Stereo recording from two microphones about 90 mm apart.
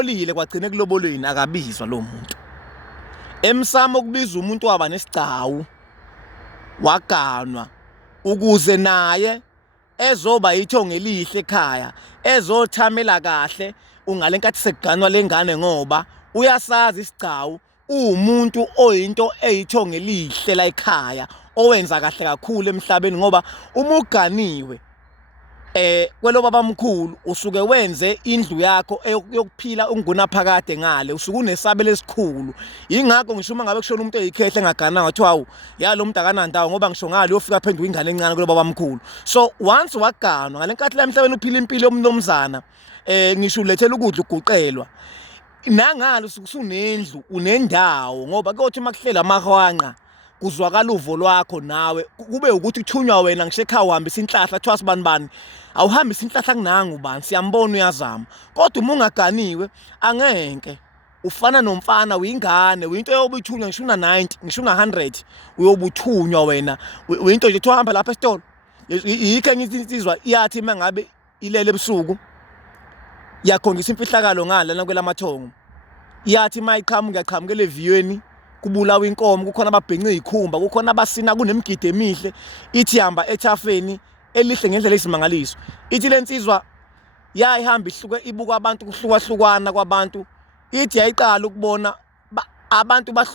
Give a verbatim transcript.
olile kwagcina kulobolweni akabizwa lo muntu emsamo okubiza umuntu waba nesigcawu waganwa ukuze naye ezoba ithonga elihle ekhaya ezothamela kahle ungalenkathi sekuganwa lengane ngoba uyasazi isigcawu umuntu oyinto eyithonga elihle la ekhaya owenza kahle kakhulu emhlabeni ngoba uma uganiwe eh kwelo babamkhulu usuke wenze indlu yakho yokuphila unguna phakade ngale usuke unesabelo esikhulu ingakho ngisho uma ngabe kushona umuntu eyikhehle engagana ngathi hawu yalo umuntu akanandawo ngoba ngisho ngalo yofika phendula ingane encane kwelo babamkhulu so once waganwa ngalenkathi la emhlabeni uphila impilo yomnomzana eh ngisho ulethela ukudla uguqelwa nangalo usukunendlu unendawo ngoba kothi makuhlela amahwanqa kuzwakala uvo lwakho nawe kube ukuthi uthunywa wena ngishekhaya uhambisa inhlahla athiwa sibani bani awuhambisa inhlahla kunanga ubani siyambona uyazama kodwa uma ungaganiwe angeke ufana nomfana uyingane uyinto yobuthunywa ngisho una ninety ngisho una one hundred uyobuthunywa wena uyinto nje tuhamba lapha esitolo yikho ngizizwa iyathi mangabe ilele ebusuku yakhongisa imfihlakalo ngala nakwelamathongo iyathi mayiqhamuka yaqhamukela eviyweni kubulawa inkomo kukhona ababhenqa izikhumba kukhona abasina kunemgidi emihle ithi hamba ethafeni elihle ngendlela esimangaliso ithi lensizwa yayihamba ihluke ibuka abantu kuhlukahlukana kwabantu ithi yayiqala ukubona abantu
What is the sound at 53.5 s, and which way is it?
Speech, 90° left.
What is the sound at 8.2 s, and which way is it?
Speech, 90° left.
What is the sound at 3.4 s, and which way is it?
Speech, 90° left.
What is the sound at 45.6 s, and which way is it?
Speech, 90° left.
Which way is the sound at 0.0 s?
90° left.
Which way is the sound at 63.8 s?
90° left.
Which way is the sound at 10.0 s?
90° left.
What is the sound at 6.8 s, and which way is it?
Speech, 65° left (ahead or behind).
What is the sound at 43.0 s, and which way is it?
Speech, 85° left.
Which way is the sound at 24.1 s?
65° left (ahead or behind).